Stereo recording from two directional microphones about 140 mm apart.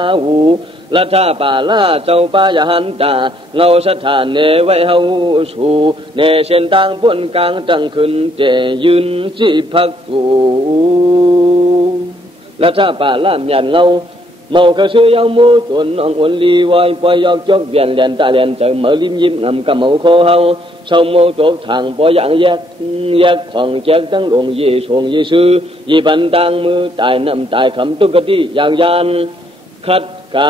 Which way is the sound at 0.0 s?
40° right (ahead or behind).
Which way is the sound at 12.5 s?
40° right (ahead or behind).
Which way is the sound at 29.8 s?
40° right (ahead or behind).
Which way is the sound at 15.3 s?
35° right (ahead or behind).